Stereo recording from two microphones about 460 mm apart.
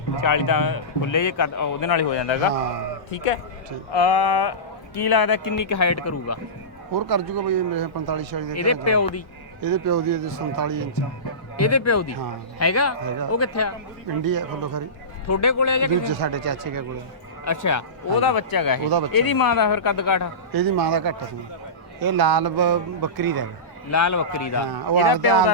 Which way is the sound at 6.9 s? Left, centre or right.
Right.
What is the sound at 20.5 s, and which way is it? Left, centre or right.
A man's voice, right.